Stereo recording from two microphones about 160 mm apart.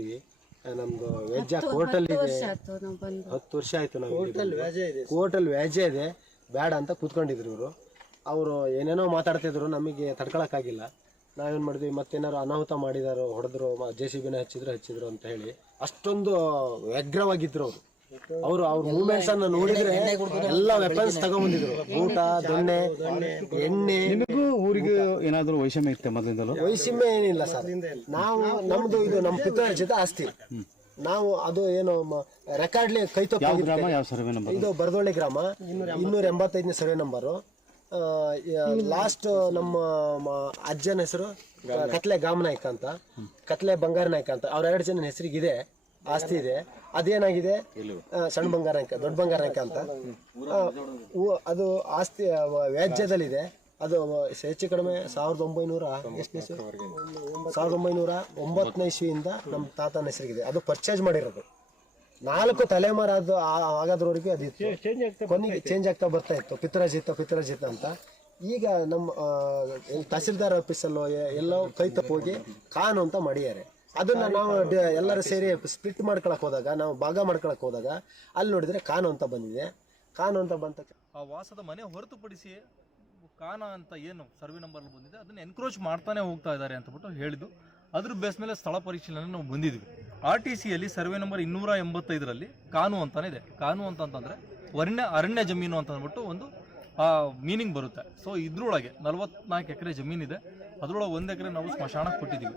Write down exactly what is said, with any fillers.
ನಮ್ದು veg hotel ಇದೆ, ಹತ್ತು ವರ್ಷ ಆಯ್ತು ನಾವು ಹೋಟೆಲ್ ವ್ಯಾಜ್ಯ ಇದೆ ಬೇಡ ಅಂತ ಕೂತ್ಕೊಂಡಿದ್ರು ಇವರು. ಅವರು ಏನೇನೋ ಮಾತಾಡ್ತಿದ್ರು, ನಮಗೆ ತಡ್ಕೊಳಕ್ಕಾಗಿಲ್ಲ. ನಾವೇನು ಮಾಡಿದ್ವಿ, ಮತ್ತೇನಾದ್ರು ಅನಾಹುತ ಮಾಡಿದಾರೋ, ಹೊಡೆದ್ರು, ಜೆ ಸಿ ಬಿನ ಹಚ್ಚಿದ್ರು ಹಚ್ಚಿದ್ರು ಅಂತ ಹೇಳಿ ಅಷ್ಟೊಂದು ವ್ಯಗ್ರವಾಗಿದ್ರು ಅವರು. ಅವರು ಅವ್ರ ಮೂವ್ಮೆಂಟ್ಸ್ ಅನ್ನ ನೋಡಿದ್ರೆ ಎಲ್ಲ ವೆಪನ್ಸ್ ತಗೊಂಡ್ಬಂದಿದ್ರು, ಊಟ, ದೊಣ್ಣೆ, ಎಣ್ಣೆ. ಊರಿಗೆ ಏನಾದ್ರು ವೈಷಮ್ಯ ಇತ್ತೆ ಮೊದಲಿಂದಲೂ? ವೈಷಮ್ಯ ಏನಿಲ್ಲ ಸರ್. ನಾವು ನಮ್ದು ಇದು ನಮ್ಮ ಪಿತೃರ್ಜಿತ ಆಸ್ತಿ. ನಾವು ಅದು ಏನು ರೆಕಾರ್ಡ್ಲಿ ಕೈ ತಪ್ಪ. ಇದು ಬರದೊಳ್ಳಿ ಗ್ರಾಮ, ಇನ್ನೂರ ಎಂಬತ್ತೈದನೇ ಸರ್ವೆ ನಂಬರು. ಲಾಸ್ಟ್ ನಮ್ಮ ಅಜ್ಜನ ಹೆಸರು ಕತ್ಲೆ ಗಾಮನಾಯ್ಕ ಅಂತ, ಕತ್ಲೆ ಬಂಗಾರ ನಾಯ್ಕ ಅಂತ. ಅವ್ರ ಎರಡು ಜನ ಹೆಸರಿಗಿದೆ, ಆಸ್ತಿ ಇದೆ. ಅದೇನಾಗಿದೆ, ಸಣ್ಣ ಬಂಗಾರ ನಾಯ್ಕ, ದೊಡ್ಡ ಬಂಗಾರ ನಾಯ್ಕ ಅಂತ. ಅದು ಆಸ್ತಿ ವ್ಯಾಜ್ಯದಲ್ಲಿದೆ. ಅದು ಹೆಚ್ಚು ಕಡಿಮೆ ಸಾವಿರದ ಒಂಬೈನೂರ ಎಷ್ಟನೇ ಸಾವಿರದ ಒಂಬೈನೂರ ಒಂಬತ್ತನೇ ಇಸ್ವಿಯಿಂದ ನಮ್ಮ ತಾತನ ಹೆಸರಿಗಿದೆ. ಅದು ಪರ್ಚೇಸ್ ಮಾಡಿರೋದು. ನಾಲ್ಕು ತಲೆಮಾರು ಅದು ಆಗೋದ್ರವರೆಗೂ ಅದಿತ್ತು. ಕೊನೆಗೆ ಚೇಂಜ್ ಆಗ್ತಾ ಬರ್ತಾ ಇತ್ತು, ಪಿತೃರ್ಜಿತ ಪಿತೃರ್ಜಿತ ಅಂತ. ಈಗ ನಮ್ಮ ತಹಸೀಲ್ದಾರ್ ಆಫೀಸಲ್ಲೋ ಎಲ್ಲೋ ಕೈ ತಪ್ಪೋಗಿ ಕಾನು ಅಂತ ಮಾಡಿದ್ದಾರೆ. ಅದನ್ನ ನಾವು ಎಲ್ಲರೂ ಸೇರಿ ಸ್ಪ್ಲಿಟ್ ಮಾಡ್ಕೊಳಕ್ ಹೋದಾಗ, ನಾವು ಭಾಗ ಮಾಡ್ಕೊಳಕ್ ಹೋದಾಗ ಅಲ್ಲಿ ನೋಡಿದ್ರೆ ಕಾನು ಅಂತ ಬಂದಿದೆ. ಕಾನು ಅಂತ ಬಂದ ಆ ವಾಸದ ಮನೆ ಹೊರತುಪಡಿಸಿ ಕಾನ ಅಂತ ಏನು ಸರ್ವೆ ನಂಬರ್ ಬಂದಿದೆ ಅದನ್ನ ಎನ್ಕ್ರೋಚ್ ಮಾಡ್ತಾನೆ ಹೋಗ್ತಾ ಇದ್ದಾರೆ ಅಂತ ಬಿಟ್ಟು ಹೇಳಿದ್ದು. ಅದ್ರ ಬೇಸ್ ಮೇಲೆ ಸ್ಥಳ ಪರಿಶೀಲನೆ ನಾವು ಬಂದಿದ್ವಿ. ಆರ್ ಟಿ ಸಿಯಲ್ಲಿ ಸರ್ವೆ ನಂಬರ್ ಇನ್ನೂರ ಎಂಬತ್ತೈದರಲ್ಲಿ ಕಾನು ಅಂತಾನೆ ಇದೆ. ಕಾನು ಅಂತಂತಂದ್ರೆ ಅರಣ್ಯ ಅರಣ್ಯ ಜಮೀನು ಅಂತ ಅಂದ್ಬಿಟ್ಟು ಒಂದು ಮೀನಿಂಗ್ ಬರುತ್ತೆ. ಸೊ ಇದ್ರೊಳಗೆ ನಲ್ವತ್ನಾಲ್ಕು ಎಕರೆ ಜಮೀನಿದೆ. ಅದ್ರೊಳಗೆ ಒಂದು ಎಕರೆ ನಾವು ಸ್ಮಶಾನಕ್ಕೆ ಕೊಟ್ಟಿದ್ದೀವಿ.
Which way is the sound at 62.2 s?
25° right (ahead or behind).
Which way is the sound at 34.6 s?
20° right (ahead or behind).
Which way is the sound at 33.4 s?
55° left (ahead or behind).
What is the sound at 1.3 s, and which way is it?
Speech, 10° right (ahead or behind).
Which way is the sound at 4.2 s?
40° right (ahead or behind).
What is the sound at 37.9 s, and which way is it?
Speech, 20° right (ahead or behind).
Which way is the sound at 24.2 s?
65° left (ahead or behind).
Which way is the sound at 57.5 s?
20° right (ahead or behind).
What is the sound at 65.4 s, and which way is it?
Speech, 25° right (ahead or behind).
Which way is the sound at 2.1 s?
20° left (ahead or behind).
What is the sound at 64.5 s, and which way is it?
Speech, 55° left (ahead or behind).